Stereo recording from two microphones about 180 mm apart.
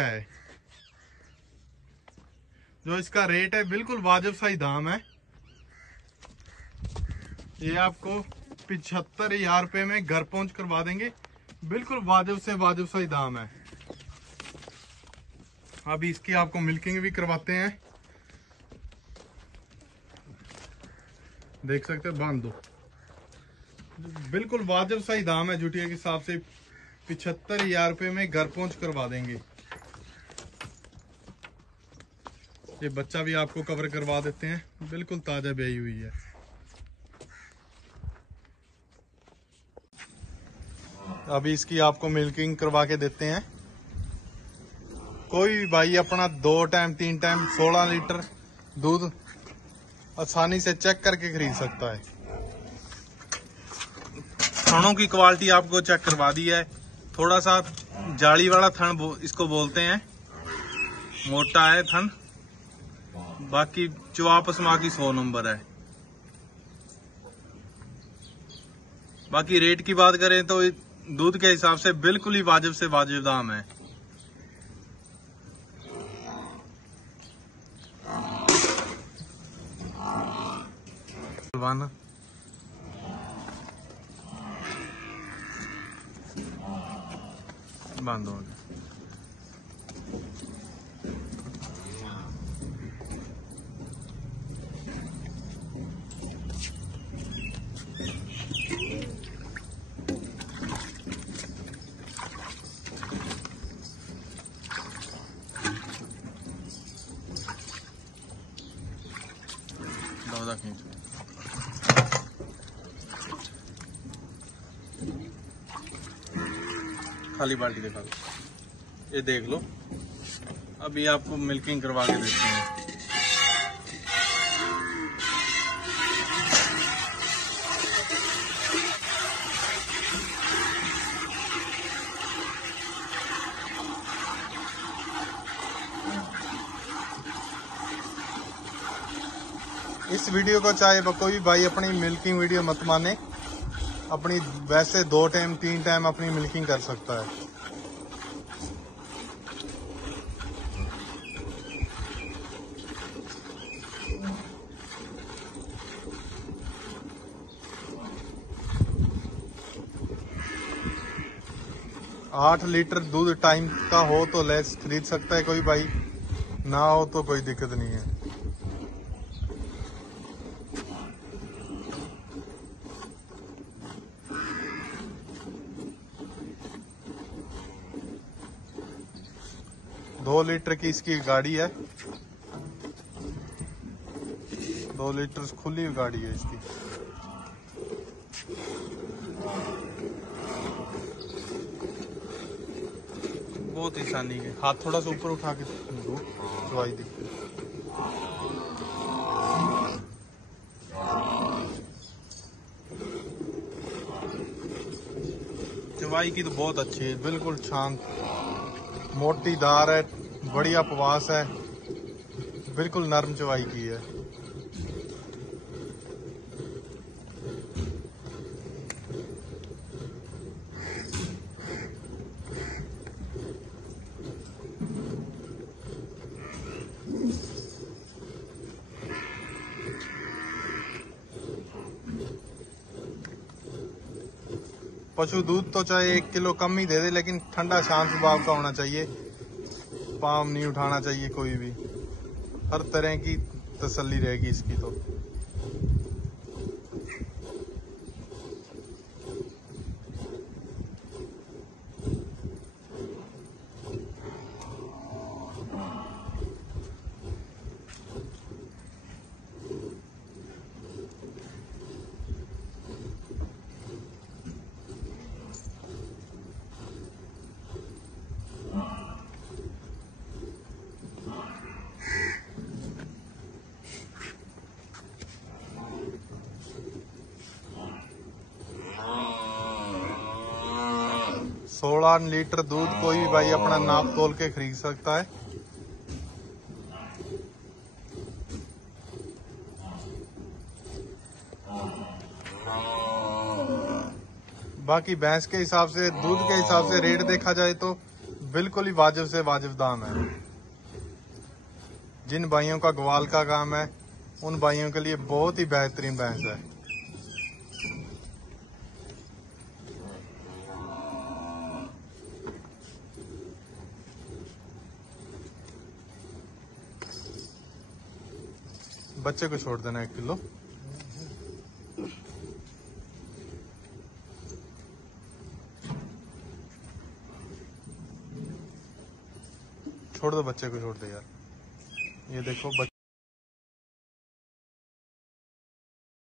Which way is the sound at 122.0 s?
5° left (ahead or behind).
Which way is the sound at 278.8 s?
45° left (ahead or behind).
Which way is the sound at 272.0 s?
60° left (ahead or behind).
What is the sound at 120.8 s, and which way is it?
Speech, 15° left (ahead or behind).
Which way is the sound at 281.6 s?
10° left (ahead or behind).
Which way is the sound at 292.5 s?
55° left (ahead or behind).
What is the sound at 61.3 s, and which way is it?
A man's voice, 5° left (ahead or behind).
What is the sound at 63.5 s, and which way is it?
A man's voice, 5° left (ahead or behind).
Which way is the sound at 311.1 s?
45° left (ahead or behind).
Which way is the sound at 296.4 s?
15° left (ahead or behind).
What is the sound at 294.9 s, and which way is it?
A man's voice, 10° left (ahead or behind).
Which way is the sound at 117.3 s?
15° left (ahead or behind).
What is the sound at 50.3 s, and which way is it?
A man's voice, 5° left (ahead or behind).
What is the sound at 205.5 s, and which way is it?
Speech, 10° left (ahead or behind).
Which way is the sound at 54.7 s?
5° left (ahead or behind).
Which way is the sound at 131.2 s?
10° left (ahead or behind).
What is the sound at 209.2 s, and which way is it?
Speech, 15° left (ahead or behind).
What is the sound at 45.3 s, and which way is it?
A man's voice, 5° left (ahead or behind).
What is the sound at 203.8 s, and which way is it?
Roar, 10° left (ahead or behind).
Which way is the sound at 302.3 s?
10° left (ahead or behind).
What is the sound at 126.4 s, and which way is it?
Music, 15° left (ahead or behind).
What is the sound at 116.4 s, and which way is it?
Livestock, 15° left (ahead or behind).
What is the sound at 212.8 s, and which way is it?
Speech, 15° left (ahead or behind).